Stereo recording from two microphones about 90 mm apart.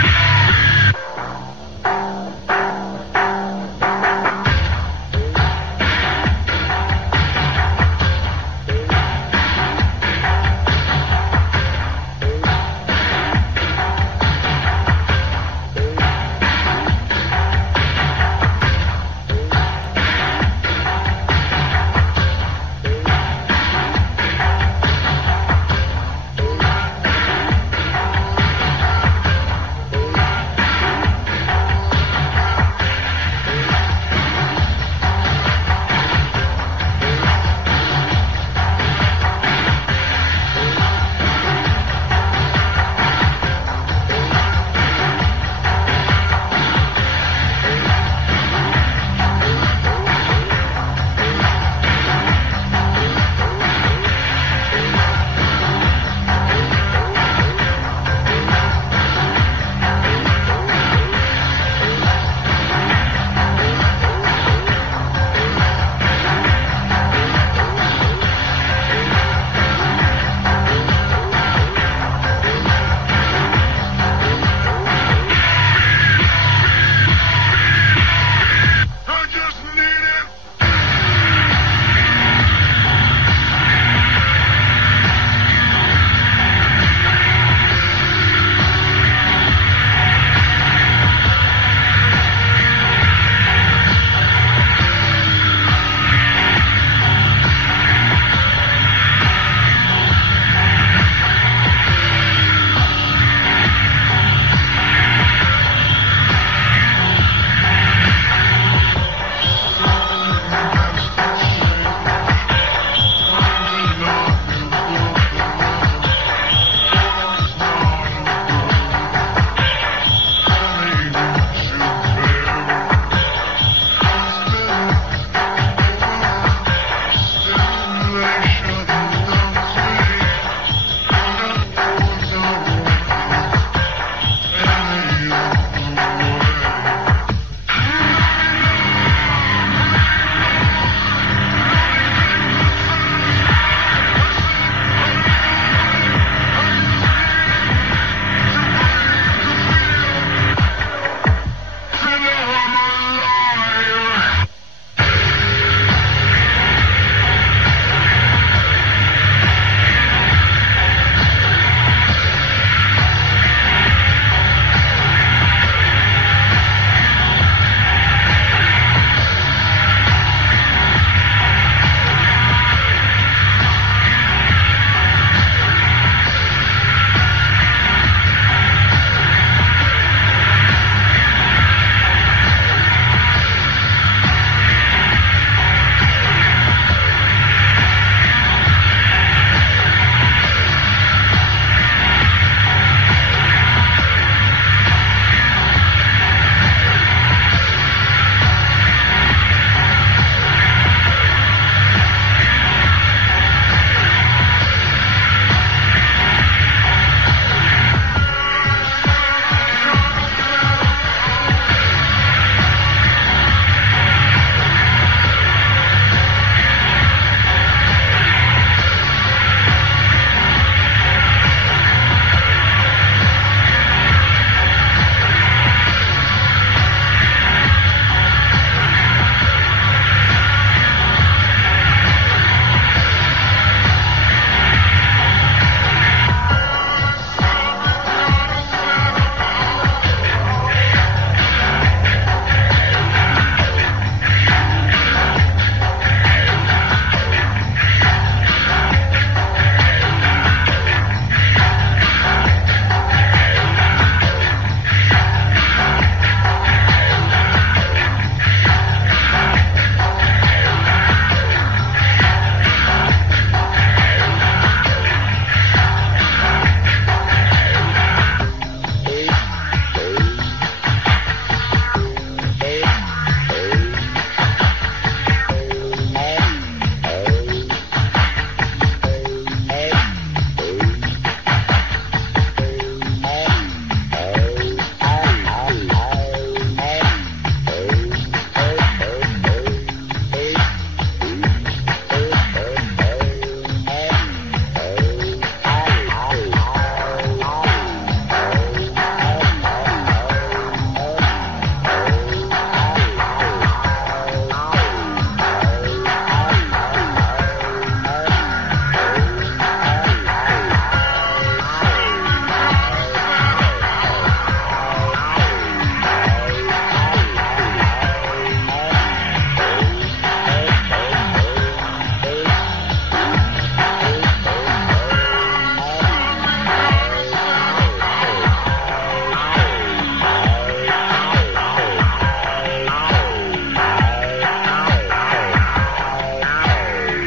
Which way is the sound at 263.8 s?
30° left (ahead or behind).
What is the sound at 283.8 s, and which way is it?
Music, 30° left (ahead or behind).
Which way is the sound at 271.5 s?
45° left (ahead or behind).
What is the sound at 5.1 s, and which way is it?
Music, 40° left (ahead or behind).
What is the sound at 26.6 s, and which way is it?
Music, 30° left (ahead or behind).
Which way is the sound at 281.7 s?
45° left (ahead or behind).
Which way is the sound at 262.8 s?
50° left (ahead or behind).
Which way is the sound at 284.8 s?
45° left (ahead or behind).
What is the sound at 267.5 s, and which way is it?
Music, 50° left (ahead or behind).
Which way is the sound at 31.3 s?
40° left (ahead or behind).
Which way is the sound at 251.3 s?
35° left (ahead or behind).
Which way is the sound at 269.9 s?
40° left (ahead or behind).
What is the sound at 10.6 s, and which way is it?
Music, 35° left (ahead or behind).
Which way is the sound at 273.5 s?
25° left (ahead or behind).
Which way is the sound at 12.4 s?
35° left (ahead or behind).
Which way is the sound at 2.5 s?
25° left (ahead or behind).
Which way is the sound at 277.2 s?
50° left (ahead or behind).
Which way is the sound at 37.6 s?
40° left (ahead or behind).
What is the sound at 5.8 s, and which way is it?
Music, 20° left (ahead or behind).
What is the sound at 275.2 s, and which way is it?
Music, 30° left (ahead or behind).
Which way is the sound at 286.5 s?
35° left (ahead or behind).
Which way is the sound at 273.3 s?
40° left (ahead or behind).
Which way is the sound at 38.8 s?
30° left (ahead or behind).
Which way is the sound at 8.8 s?
20° left (ahead or behind).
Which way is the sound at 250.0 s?
25° left (ahead or behind).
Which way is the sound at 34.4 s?
50° left (ahead or behind).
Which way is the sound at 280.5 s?
45° left (ahead or behind).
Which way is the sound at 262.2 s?
25° left (ahead or behind).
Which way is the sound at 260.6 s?
30° left (ahead or behind).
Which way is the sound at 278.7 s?
40° left (ahead or behind).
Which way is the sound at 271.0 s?
25° left (ahead or behind).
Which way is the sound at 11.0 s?
50° left (ahead or behind).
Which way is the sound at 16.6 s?
40° left (ahead or behind).